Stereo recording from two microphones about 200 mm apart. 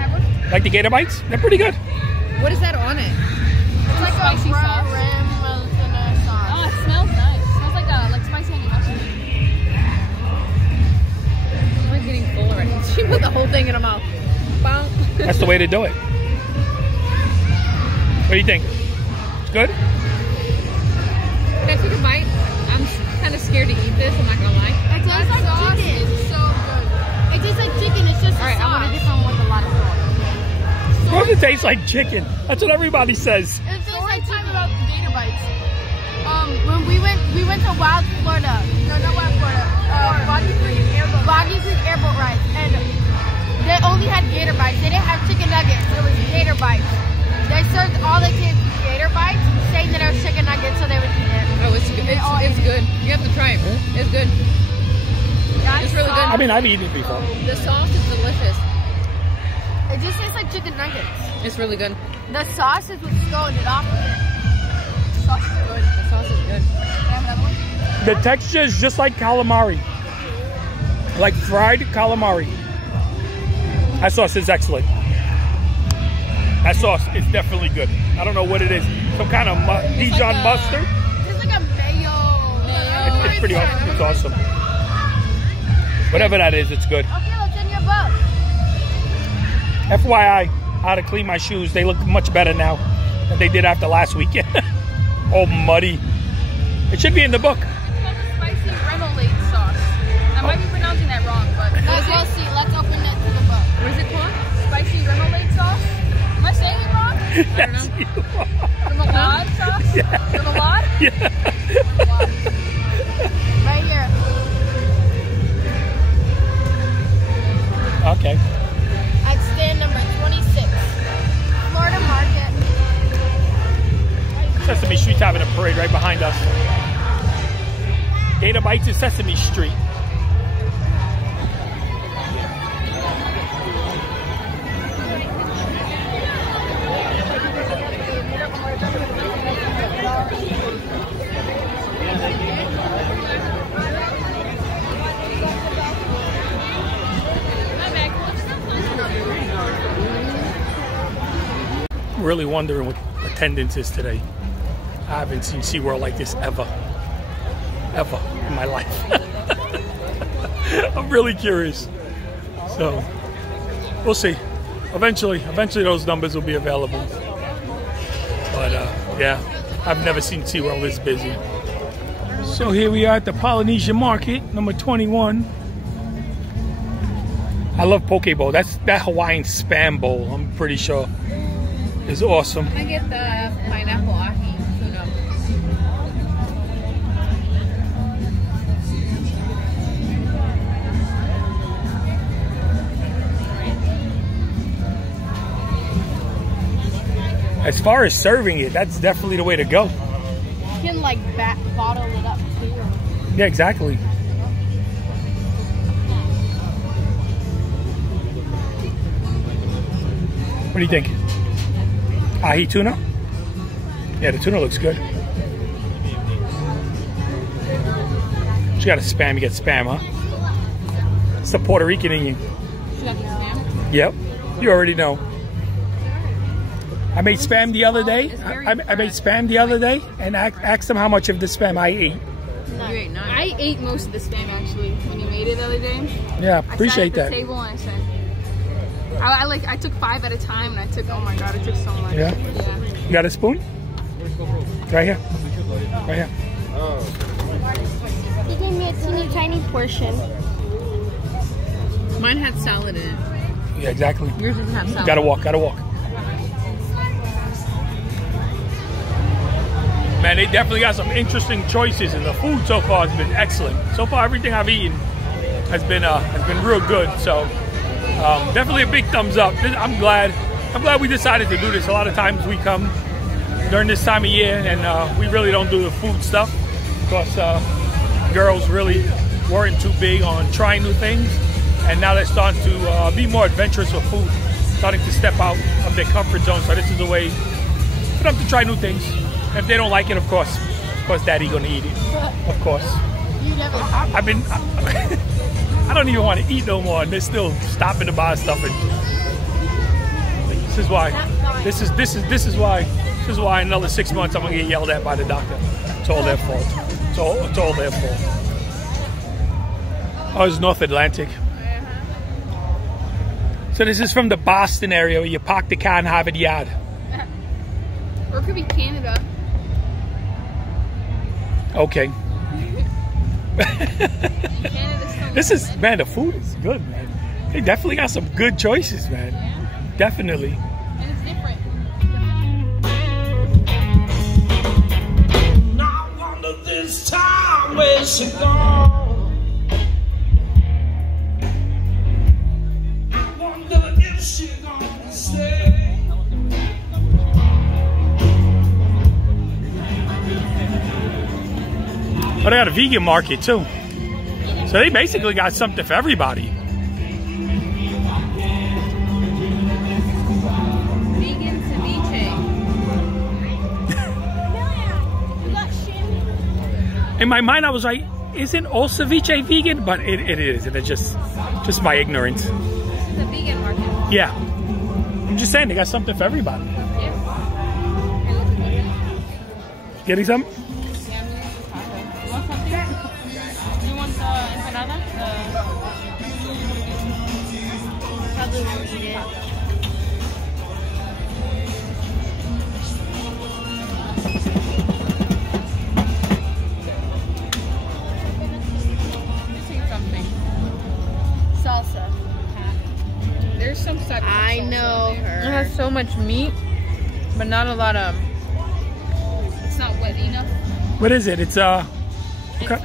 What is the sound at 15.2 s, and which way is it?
Speech, 5° right (ahead or behind).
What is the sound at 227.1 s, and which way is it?
Speech, 15° left (ahead or behind).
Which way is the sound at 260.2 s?
Centre (ahead or behind).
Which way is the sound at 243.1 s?
15° left (ahead or behind).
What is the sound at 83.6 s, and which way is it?
Speech, 45° left (ahead or behind).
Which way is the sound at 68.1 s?
15° right (ahead or behind).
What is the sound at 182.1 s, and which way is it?
Speech, 5° right (ahead or behind).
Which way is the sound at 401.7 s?
50° right (ahead or behind).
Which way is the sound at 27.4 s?
35° left (ahead or behind).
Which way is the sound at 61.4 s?
50° right (ahead or behind).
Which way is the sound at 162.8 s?
Centre (ahead or behind).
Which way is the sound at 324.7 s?
50° right (ahead or behind).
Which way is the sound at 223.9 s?
10° left (ahead or behind).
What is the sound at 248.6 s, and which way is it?
Speech, 15° right (ahead or behind).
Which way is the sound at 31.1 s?
10° right (ahead or behind).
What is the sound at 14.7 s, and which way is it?
Music, 50° right (ahead or behind).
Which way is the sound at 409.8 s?
50° right (ahead or behind).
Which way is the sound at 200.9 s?
45° right (ahead or behind).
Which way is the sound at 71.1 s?
15° right (ahead or behind).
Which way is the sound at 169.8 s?
Centre (ahead or behind).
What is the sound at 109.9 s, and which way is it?
Speech, 15° right (ahead or behind).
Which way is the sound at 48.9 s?
5° right (ahead or behind).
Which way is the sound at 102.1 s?
30° right (ahead or behind).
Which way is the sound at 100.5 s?
Centre (ahead or behind).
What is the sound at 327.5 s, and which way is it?
A man's voice, 5° right (ahead or behind).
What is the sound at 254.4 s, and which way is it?
Speech, 15° left (ahead or behind).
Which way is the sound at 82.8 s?
50° left (ahead or behind).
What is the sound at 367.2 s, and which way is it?
Speech, 5° left (ahead or behind).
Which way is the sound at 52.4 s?
55° right (ahead or behind).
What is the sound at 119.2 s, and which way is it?
Vehicle, 30° right (ahead or behind).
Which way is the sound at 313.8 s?
10° right (ahead or behind).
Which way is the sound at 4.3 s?
25° left (ahead or behind).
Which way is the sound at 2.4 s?
45° right (ahead or behind).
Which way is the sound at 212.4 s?
10° left (ahead or behind).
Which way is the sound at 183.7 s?
40° left (ahead or behind).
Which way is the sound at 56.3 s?
20° right (ahead or behind).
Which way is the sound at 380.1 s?
10° left (ahead or behind).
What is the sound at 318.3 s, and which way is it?
Speech, 45° right (ahead or behind).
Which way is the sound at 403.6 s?
50° right (ahead or behind).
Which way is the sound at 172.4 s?
Centre (ahead or behind).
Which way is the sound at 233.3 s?
40° left (ahead or behind).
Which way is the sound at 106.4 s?
20° left (ahead or behind).